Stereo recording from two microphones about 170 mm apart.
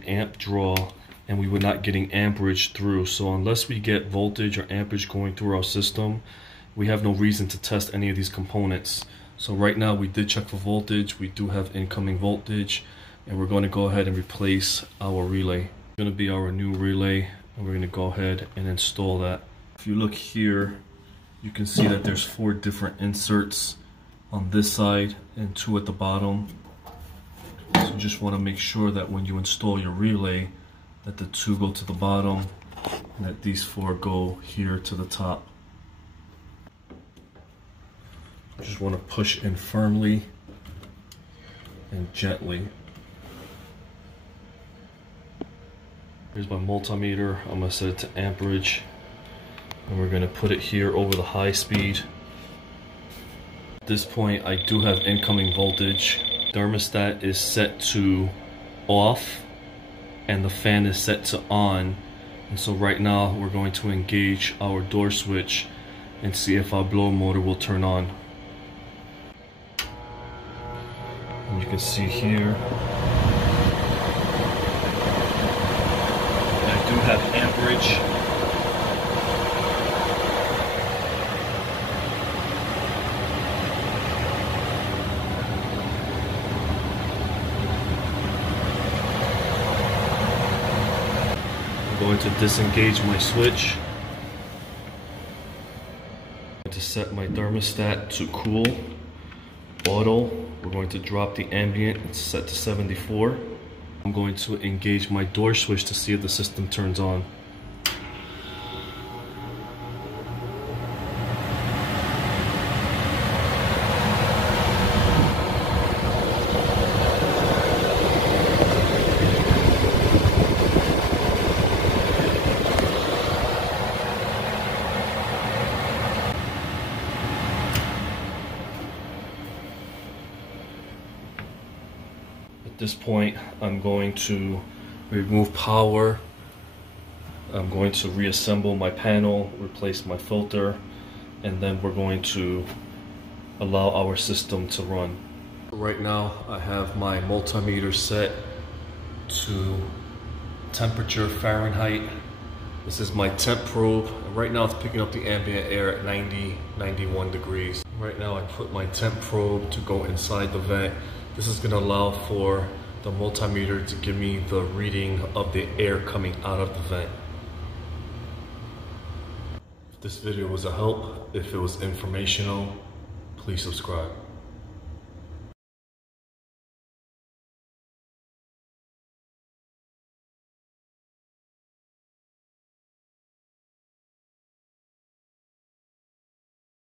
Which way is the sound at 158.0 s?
5° left (ahead or behind).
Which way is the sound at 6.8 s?
Centre (ahead or behind).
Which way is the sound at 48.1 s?
5° left (ahead or behind).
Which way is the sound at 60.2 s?
5° left (ahead or behind).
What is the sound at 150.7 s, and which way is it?
Speech, 5° left (ahead or behind).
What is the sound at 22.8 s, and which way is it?
Speech, 15° left (ahead or behind).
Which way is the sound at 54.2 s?
10° left (ahead or behind).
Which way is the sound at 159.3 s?
5° right (ahead or behind).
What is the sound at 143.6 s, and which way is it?
Speech, 5° left (ahead or behind).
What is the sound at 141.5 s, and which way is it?
Speech, centre (ahead or behind).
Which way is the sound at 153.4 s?
5° left (ahead or behind).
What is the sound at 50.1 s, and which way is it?
Speech, centre (ahead or behind).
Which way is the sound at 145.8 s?
20° left (ahead or behind).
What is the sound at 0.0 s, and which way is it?
Speech, centre (ahead or behind).